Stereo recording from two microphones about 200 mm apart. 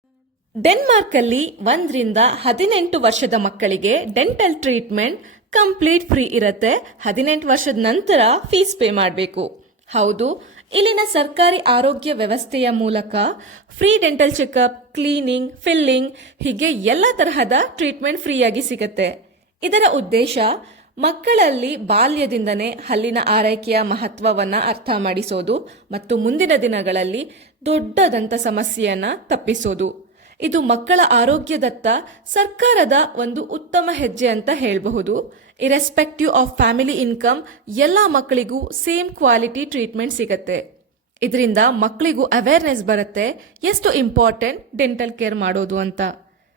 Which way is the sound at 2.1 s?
30° right (ahead or behind).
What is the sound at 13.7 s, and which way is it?
A woman's voice, 70° right (ahead or behind).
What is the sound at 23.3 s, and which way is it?
A woman's voice, 55° right (ahead or behind).